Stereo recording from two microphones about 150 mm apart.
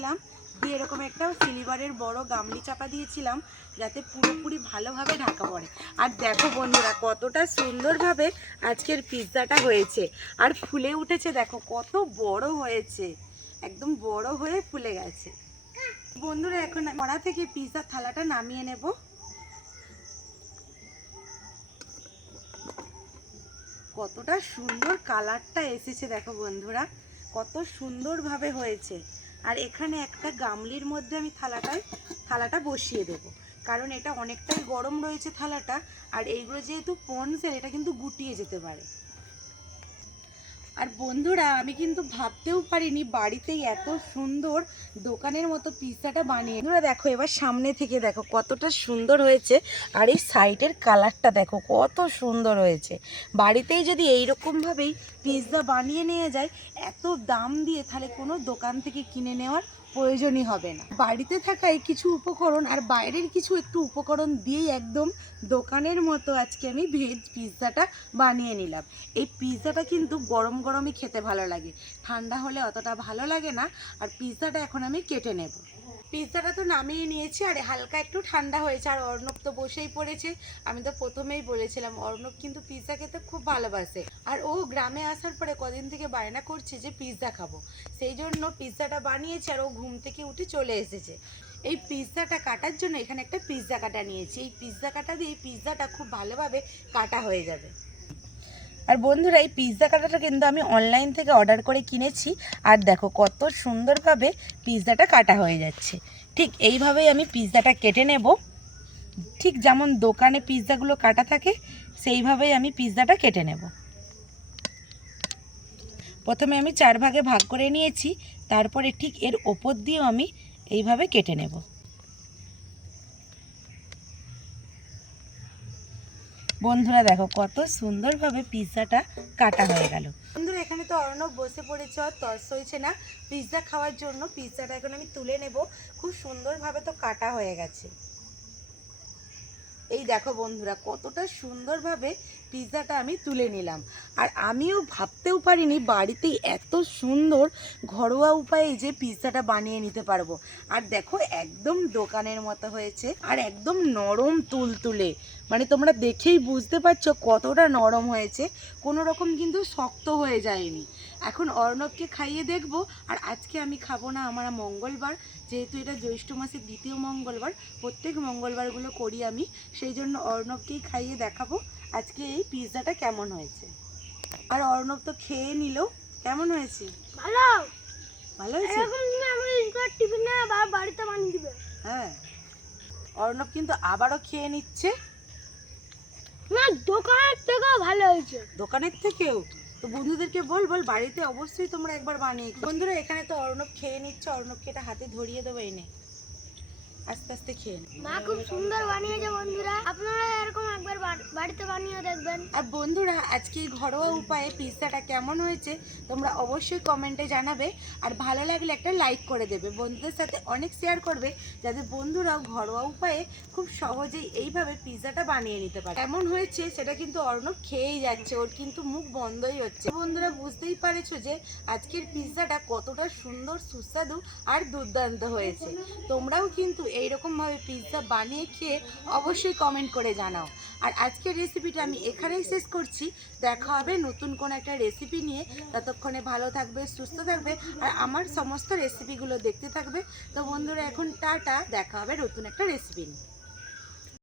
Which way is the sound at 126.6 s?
40° right (ahead or behind).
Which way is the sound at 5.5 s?
5° right (ahead or behind).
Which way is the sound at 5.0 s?
25° right (ahead or behind).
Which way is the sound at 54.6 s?
25° right (ahead or behind).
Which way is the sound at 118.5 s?
45° right (ahead or behind).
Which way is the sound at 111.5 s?
10° left (ahead or behind).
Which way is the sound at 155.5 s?
25° right (ahead or behind).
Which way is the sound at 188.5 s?
35° right (ahead or behind).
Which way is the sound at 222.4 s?
30° right (ahead or behind).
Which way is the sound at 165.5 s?
Centre (ahead or behind).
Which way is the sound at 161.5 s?
25° right (ahead or behind).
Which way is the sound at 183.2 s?
15° right (ahead or behind).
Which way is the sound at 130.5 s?
20° right (ahead or behind).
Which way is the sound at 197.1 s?
35° right (ahead or behind).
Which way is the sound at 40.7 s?
30° right (ahead or behind).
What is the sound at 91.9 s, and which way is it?
Speech, 25° right (ahead or behind).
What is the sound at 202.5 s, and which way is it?
A woman's voice, 30° right (ahead or behind).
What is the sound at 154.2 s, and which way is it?
Speech, 20° right (ahead or behind).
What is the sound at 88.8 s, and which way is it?
Speech, 25° right (ahead or behind).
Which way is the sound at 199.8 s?
5° left (ahead or behind).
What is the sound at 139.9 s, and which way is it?
Speech, 20° right (ahead or behind).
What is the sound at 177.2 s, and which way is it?
Speech, 10° left (ahead or behind).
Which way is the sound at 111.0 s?
30° right (ahead or behind).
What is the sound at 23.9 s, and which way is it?
Speech, 20° right (ahead or behind).